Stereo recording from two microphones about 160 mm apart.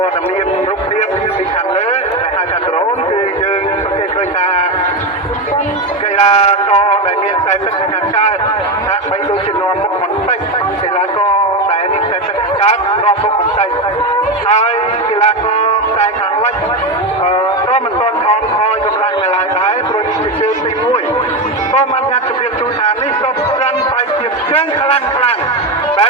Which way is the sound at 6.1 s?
45° left (ahead or behind).